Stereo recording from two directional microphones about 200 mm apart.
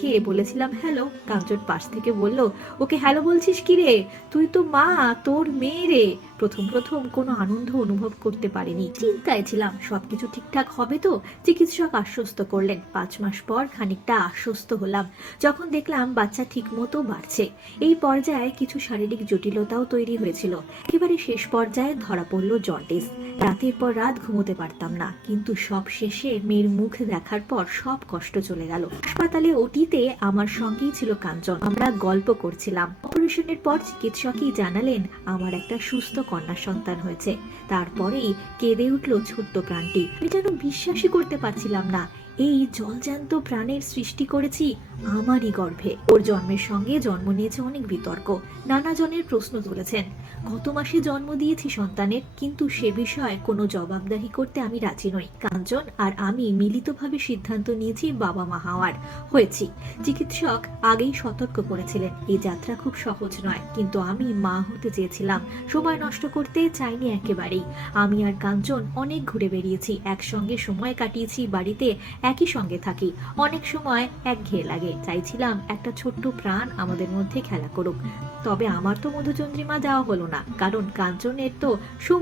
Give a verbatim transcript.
কে বলেছিলাম হ্যালো, কাঞ্চন পাশ থেকে বলল, ওকে হ্যালো বলছিস কি রে? তুই তো মা, তোর মেয়ে রে। প্রথম প্রথম কোনো আনন্দ অনুভব করতে পারিনি, চিন্তায় ছিলাম সবকিছু ঠিকঠাক হবে তো। চিকিৎসক আশ্বস্ত করলেন। পাঁচ মাস পর খানিকটা আশ্বস্ত হলাম যখন দেখলাম বাচ্চা ঠিক মতো বাড়ছে। এই পর্যায়ে কিছু শারীরিক জটিলতাও তৈরি হয়েছিল। একেবারে শেষ পর্যায়ে ধরা পড়লো জন্ডিস। রাতের পর রাত ঘুমোতে পারতাম না, কিন্তু সব শেষে মেয়ের মুখ দেখার পর সব কষ্ট চলে গেল। হাসপাতালে ওটিতে আমার সঙ্গেই ছিল কাঞ্চন। আমরা গল্প করছিলাম। অপারেশনের পর চিকিৎসকই জানালেন আমার একটা সুস্থ কন্যা সন্তান হয়েছে। তারপরেই কেঁদে উঠল ছোট্ট প্রাণটি। আমি যেন বিশ্বাসই করতে পারছিলাম না এই জলজান্ত প্রাণের সৃষ্টি করেছি আমারই গর্ভে। ওর জন্মের সঙ্গে জন্ম নিয়েছে অনেক বিতর্ক। নানা জনের প্রশ্ন তুলেছেন, কত মাসে জন্ম দিয়েছি সন্তানের, কিন্তু সে বিষয়ে কোনো জবাবদাহি করতে আমি রাজি নই। কাঞ্চন আর আমি মিলিতভাবে সিদ্ধান্ত নিয়েছি বাবা মা হওয়ার হয়েছি। চিকিৎসক আগেই সতর্ক করেছিলেন এই যাত্রা খুব সহজ নয়, কিন্তু আমি মা হতে চেয়েছিলাম। সময় নষ্ট করতে চাইনি একেবারেই। আমি আর কাঞ্চন অনেক ঘুরে বেরিয়েছি, একসঙ্গে সময় কাটিয়েছি, বাড়িতে একই সঙ্গে থাকি। অনেক সময় একঘেয়ে লাগে। চাইছিলাম একটা ছোট্ট প্রাণ আমাদের মধ্যে খেলা করুক। তবে আমার তো মধুচন্দ্রিমা যাওয়া হলো না, কারণ কাঞ্চনের তো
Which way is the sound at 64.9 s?
10° right (ahead or behind).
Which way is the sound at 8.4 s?
5° right (ahead or behind).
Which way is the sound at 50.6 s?
5° right (ahead or behind).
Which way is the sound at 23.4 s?
Centre (ahead or behind).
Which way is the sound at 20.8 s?
10° right (ahead or behind).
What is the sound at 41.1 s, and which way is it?
A woman's voice, 5° right (ahead or behind).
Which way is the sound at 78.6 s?
10° right (ahead or behind).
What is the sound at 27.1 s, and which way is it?
Speech, 10° right (ahead or behind).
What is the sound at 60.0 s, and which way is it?
Speech, 10° right (ahead or behind).